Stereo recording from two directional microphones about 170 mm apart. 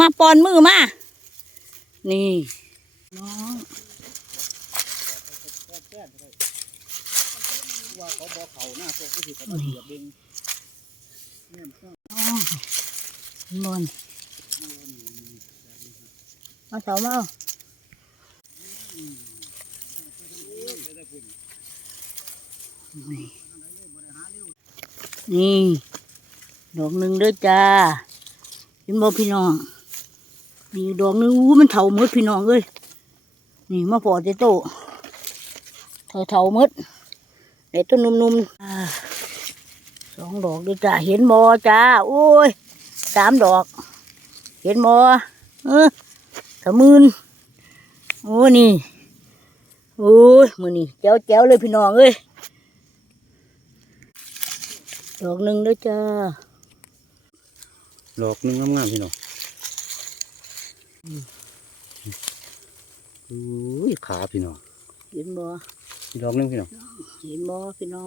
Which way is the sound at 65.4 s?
10° right (ahead or behind).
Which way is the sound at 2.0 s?
5° right (ahead or behind).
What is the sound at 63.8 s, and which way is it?
Speech, 90° left.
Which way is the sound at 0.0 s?
5° right (ahead or behind).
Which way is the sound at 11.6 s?
15° right (ahead or behind).